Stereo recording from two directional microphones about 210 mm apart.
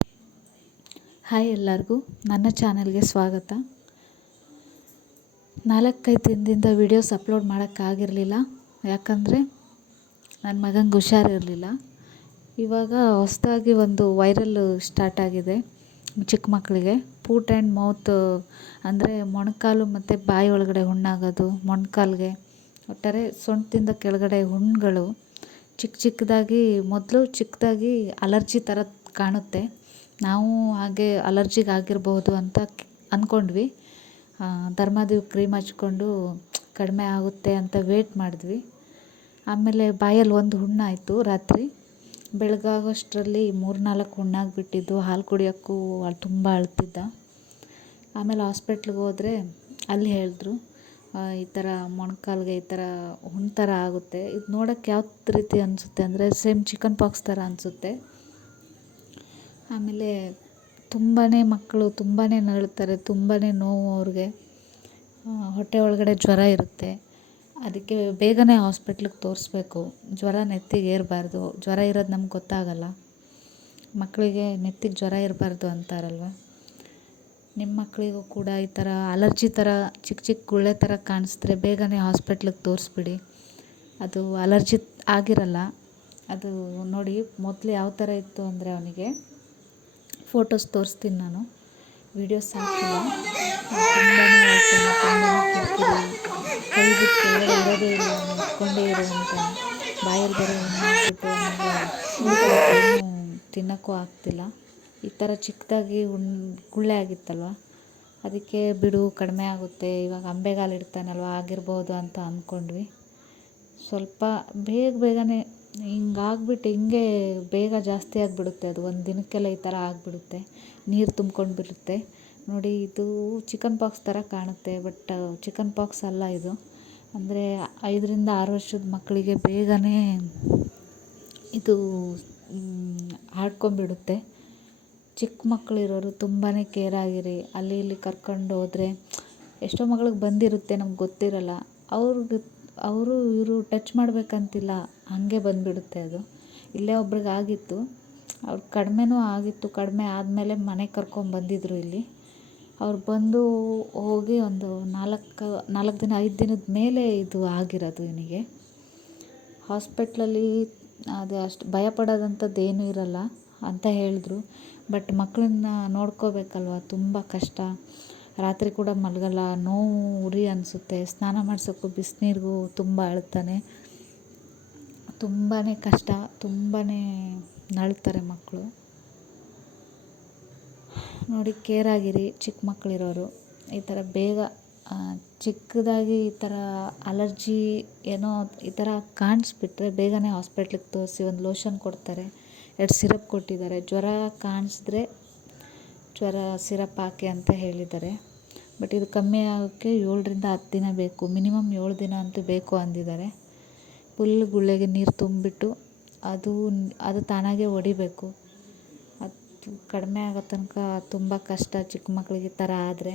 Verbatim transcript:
Hi ಎಲ್ಲರಿಗೂ ನನ್ನ ಚಾನಲ್ಗೆ ಸ್ವಾಗತ. ನಾಲ್ಕೈದು ದಿನದಿಂದ ವಿಡಿಯೋಸ್ ಅಪ್ಲೋಡ್ ಮಾಡೋಕ್ಕಾಗಿರಲಿಲ್ಲ, ಯಾಕಂದರೆ ನನ್ನ ಮಗನಿಗೆ ಹುಷಾರಿರಲಿಲ್ಲ. ಇವಾಗ ಹೊಸದಾಗಿ ಒಂದು ವೈರಲ್ ಸ್ಟಾರ್ಟ್ ಆಗಿದೆ ಚಿಕ್ಕ ಮಕ್ಕಳಿಗೆ. ಫೂಟ್ ಆ್ಯಂಡ್ ಮೌತ್ ಅಂದರೆ ಮೊಣಕಾಲು ಮತ್ತು ಬಾಯಿ ಒಳಗಡೆ ಹುಣ್ಣಾಗೋದು, ಮೊಣಕಾಲಿಗೆ ಒಟ್ಟಾರೆ ಸೊಂಟದಿಂದ ಕೆಳಗಡೆ ಹುಣ್ಣುಗಳು ಚಿಕ್ಕ ಚಿಕ್ಕದಾಗಿ, ಮೊದಲು ಚಿಕ್ಕದಾಗಿ ಅಲರ್ಜಿ ಥರ ಕಾಣುತ್ತೆ. ನಾವು ಹಾಗೆ ಅಲರ್ಜಿಗೆ ಆಗಿರ್ಬೋದು ಅಂತ ಅಂದ್ಕೊಂಡ್ವಿ. ಧರ್ಮಾದೇವಿ ಕ್ರೀಮ್ ಹಚ್ಕೊಂಡು ಕಡಿಮೆ ಆಗುತ್ತೆ ಅಂತ ವೇಟ್ ಮಾಡಿದ್ವಿ. ಆಮೇಲೆ ಬಾಯಲ್ಲಿ ಒಂದು ಹುಣ್ಣಾಯಿತು. ರಾತ್ರಿ ಬೆಳಗಾಗೋಷ್ಟರಲ್ಲಿ ಮೂರು ನಾಲ್ಕು ಹುಣ್ಣಾಗಿಬಿಟ್ಟಿದ್ದು. ಹಾಲು ಕುಡಿಯೋಕ್ಕೂ ಅಲ್ಲಿ ತುಂಬ ಅಳ್ತಿದ್ದ. ಆಮೇಲೆ ಹಾಸ್ಪಿಟ್ಲಿಗೆ ಹೋದರೆ ಅಲ್ಲಿ ಹೇಳಿದ್ರು ಈ ಥರ ಮೊಣಕಾಲಿಗೆ ಈ ಥರ ಹುಣ್ಣು ಥರ ಆಗುತ್ತೆ. ಇದು ನೋಡೋಕ್ಕೆ ಯಾವ ರೀತಿ ಅನಿಸುತ್ತೆ ಅಂದರೆ ಸೇಮ್ ಚಿಕನ್ ಪಾಕ್ಸ್ ಥರ ಅನಿಸುತ್ತೆ. ಆಮೇಲೆ ತುಂಬಾ ಮಕ್ಕಳು ತುಂಬಾ ನರಳ್ತಾರೆ, ತುಂಬಾ ನೋವು ಅವ್ರಿಗೆ. ಹೊಟ್ಟೆ ಒಳಗಡೆ ಜ್ವರ ಇರುತ್ತೆ. ಅದಕ್ಕೆ ಬೇಗನೆ ಹಾಸ್ಪಿಟ್ಲಿಗೆ ತೋರಿಸ್ಬೇಕು. ಜ್ವರ ನೆತ್ತಿಗೆ ಏರಬಾರ್ದು. ಜ್ವರ ಇರೋದು ನಮ್ಗೆ ಗೊತ್ತಾಗಲ್ಲ. ಮಕ್ಕಳಿಗೆ ನೆತ್ತಿಗೆ ಜ್ವರ ಇರಬಾರ್ದು ಅಂತಾರಲ್ವ. ನಿಮ್ಮ ಮಕ್ಕಳಿಗೂ ಕೂಡ ಈ ಥರ ಅಲರ್ಜಿ ಥರ ಚಿಕ್ಕ ಚಿಕ್ಕ ಗುಳ್ಳೆ ಥರ ಕಾಣಿಸಿದ್ರೆ ಬೇಗನೆ ಹಾಸ್ಪಿಟ್ಲಿಗೆ ತೋರಿಸ್ಬಿಡಿ. ಅದು ಅಲರ್ಜಿ ಆಗಿರಲ್ಲ. ಅದು ನೋಡಿ ಮೊದಲು ಯಾವ ಥರ ಇತ್ತು ಅಂದರೆ ಅವನಿಗೆ ಫೋಟೋಸ್ ತೋರಿಸ್ತೀನಿ ನಾನು, ವೀಡಿಯೋಸ್ ಹಾಕಿಲ್ಲ. ಕೈ ಬಿಟ್ಟು ಕೆಳಗಡೆ ಇರೋದೇ ಇಲ್ಲ, ನಿಂತ್ಕೊಂಡೇ ಇರುವಂಥ, ಬಾಯಲ್ಲಿ ಬರೋ ಹುಣ್ಣಾಗ್ಬಿಟ್ಟು ತಿನ್ನೋಕ್ಕೂ ಆಗ್ತಿಲ್ಲ. ಈ ಥರ ಚಿಕ್ಕದಾಗಿ ಹುಣ್ಣು ಗುಳ್ಳೆ ಆಗಿತ್ತಲ್ವ, ಅದಕ್ಕೆ ಬಿಡು ಕಡಿಮೆ ಆಗುತ್ತೆ, ಇವಾಗ ಅಂಬೆಗಾಲು ಇಡ್ತಾನಲ್ವ ಆಗಿರ್ಬೋದು ಅಂತ ಅಂದ್ಕೊಂಡ್ವಿ. ಸ್ವಲ್ಪ ಬೇಗ ಬೇಗನೆ ಹಿಂಗಾಗ್ಬಿಟ್ಟು ಹಿಂಗೆ ಬೇಗ ಜಾಸ್ತಿ ಆಗಿಬಿಡುತ್ತೆ. ಅದು ಒಂದು ದಿನಕ್ಕೆಲ್ಲ ಈ ಥರ ಆಗಿಬಿಡುತ್ತೆ, ನೀರು ತುಂಬ್ಕೊಂಡು ಬಿಡುತ್ತೆ. ನೋಡಿ ಇದು ಚಿಕನ್ ಪಾಕ್ಸ್ ಥರ ಕಾಣುತ್ತೆ, ಬಟ್ ಚಿಕನ್ ಪಾಕ್ಸ್ ಅಲ್ಲ ಇದು. ಅಂದರೆ ಐದರಿಂದ ಆರು ವರ್ಷದ ಮಕ್ಕಳಿಗೆ ಬೇಗನೆ ಇದು ಆಡ್ಕೊಂಬಿಡುತ್ತೆ. ಚಿಕ್ಕ ಮಕ್ಕಳಿರೋರು ತುಂಬಾ ಕೇರ್ ಆಗಿರಿ. ಅಲ್ಲಿ ಇಲ್ಲಿ ಕರ್ಕೊಂಡು ಹೋದರೆ ಎಷ್ಟೋ ಮಗಳಿಗೆ ಬಂದಿರುತ್ತೆ, ನಮ್ಗೆ ಗೊತ್ತಿರಲ್ಲ. ಅವ್ರಿಗೆ ಅವರು ಇವರು ಟಚ್ ಮಾಡಬೇಕಂತಿಲ್ಲ, ಹಾಗೆ ಬಂದುಬಿಡುತ್ತೆ ಅದು. ಇಲ್ಲೇ ಒಬ್ರಿಗೆ ಆಗಿತ್ತು, ಅವ್ರು ಕಡಿಮೆನೂ ಆಗಿತ್ತು. ಕಡಿಮೆ ಆದಮೇಲೆ ಮನೆಗೆ ಕರ್ಕೊಂಬಂದಿದ್ರು ಇಲ್ಲಿ. ಅವ್ರು ಬಂದು ಹೋಗಿ ಒಂದು ನಾಲ್ಕು ನಾಲ್ಕು ದಿನ ಐದು ದಿನದ ಮೇಲೆ ಇದು ಆಗಿರೋದು ಇವನಿಗೆ. ಹಾಸ್ಪಿಟ್ಲಲ್ಲಿ ಅದು ಅಷ್ಟು ಭಯ ಪಡೋದಂಥದ್ದು ಏನೂ ಇರಲ್ಲ ಅಂತ ಹೇಳಿದ್ರು. ಬಟ್ ಮಕ್ಕಳನ್ನ ನೋಡ್ಕೋಬೇಕಲ್ವ, ತುಂಬ ಕಷ್ಟ. ರಾತ್ರಿ ಕೂಡ ಮಲಗಲ್ಲ, ನೋವು ಉರಿ ಅನಿಸುತ್ತೆ. ಸ್ನಾನ ಮಾಡ್ಸೋಕ್ಕೂ ಬಿಸಿನೀರಿಗೂ ತುಂಬ ಅಳ್ತಾನೆ. ತುಂಬಾ ಕಷ್ಟ, ತುಂಬಾ ನಳ್ತಾರೆ ಮಕ್ಕಳು. ನೋಡಿ ಕೇರ್ ಆಗಿರಿ ಚಿಕ್ಕ ಮಕ್ಕಳಿರೋರು. ಈ ಥರ ಬೇಗ ಚಿಕ್ಕದಾಗಿ ಈ ಥರ ಅಲರ್ಜಿ ಏನೋ ಈ ಥರ ಕಾಣಿಸ್ಬಿಟ್ರೆ ಬೇಗನೆ ಹಾಸ್ಪಿಟ್ಲಿಗೆ ತೋರಿಸಿ. ಒಂದು ಲೋಷನ್ ಕೊಡ್ತಾರೆ, ಎರಡು ಸಿರಪ್ ಕೊಟ್ಟಿದ್ದಾರೆ. ಜ್ವರ ಕಾಣಿಸಿದ್ರೆ ಜ್ವರ ಸಿರಪ್ ಹಾಕಿ ಅಂತ ಹೇಳಿದ್ದಾರೆ. ಬಟ್ ಇದು ಕಮ್ಮಿ ಆಗೋಕ್ಕೆ ಏಳರಿಂದ ಹತ್ತು ದಿನ ಬೇಕು, ಮಿನಿಮಮ್ ಏಳು ದಿನ ಅಂತೂ ಬೇಕು ಅಂದಿದ್ದಾರೆ. ಫುಲ್ ಗುಳ್ಳೆಗೆ ನೀರು ತುಂಬಿಬಿಟ್ಟು ಅದು ಅದು ತಾನಾಗೆ ಹೊಡಿಬೇಕು. ಅದು ಕಡಿಮೆ ಆಗೋ ತನಕ ತುಂಬ ಕಷ್ಟ ಚಿಕ್ಕ ಮಕ್ಕಳಿಗೆ ಈ ಥರ ಆದರೆ.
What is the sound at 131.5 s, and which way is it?
Speech, 40° left (ahead or behind).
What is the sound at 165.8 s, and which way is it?
A woman's voice, 30° left (ahead or behind).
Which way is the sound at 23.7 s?
40° left (ahead or behind).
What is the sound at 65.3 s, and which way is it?
Speech, 35° left (ahead or behind).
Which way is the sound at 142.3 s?
30° left (ahead or behind).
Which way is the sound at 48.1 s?
35° left (ahead or behind).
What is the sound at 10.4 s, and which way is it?
Speech, 40° left (ahead or behind).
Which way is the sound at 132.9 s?
30° left (ahead or behind).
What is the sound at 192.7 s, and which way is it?
A woman's voice, 40° left (ahead or behind).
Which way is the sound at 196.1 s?
30° left (ahead or behind).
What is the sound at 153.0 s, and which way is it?
Speech, 5° left (ahead or behind).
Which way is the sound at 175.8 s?
35° left (ahead or behind).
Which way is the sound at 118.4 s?
25° left (ahead or behind).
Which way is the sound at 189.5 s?
35° left (ahead or behind).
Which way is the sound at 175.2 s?
20° left (ahead or behind).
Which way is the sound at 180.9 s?
30° left (ahead or behind).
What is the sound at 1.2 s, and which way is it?
Speech, 40° left (ahead or behind).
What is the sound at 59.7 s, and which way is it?
Speech, 40° left (ahead or behind).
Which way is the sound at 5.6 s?
40° left (ahead or behind).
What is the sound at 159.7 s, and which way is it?
Speech, 25° left (ahead or behind).